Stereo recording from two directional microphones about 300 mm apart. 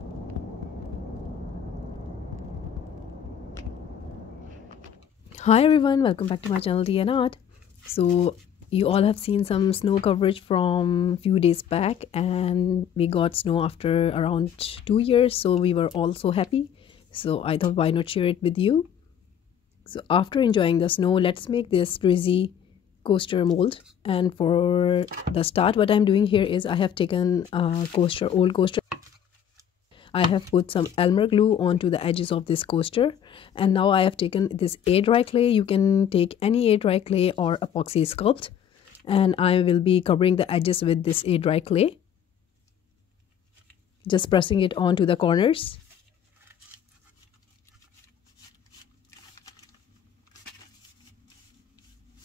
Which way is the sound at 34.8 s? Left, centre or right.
Centre.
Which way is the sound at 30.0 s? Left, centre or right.
Centre.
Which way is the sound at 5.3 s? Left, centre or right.
Left.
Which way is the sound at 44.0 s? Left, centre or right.
Centre.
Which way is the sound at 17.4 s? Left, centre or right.
Centre.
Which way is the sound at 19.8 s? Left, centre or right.
Centre.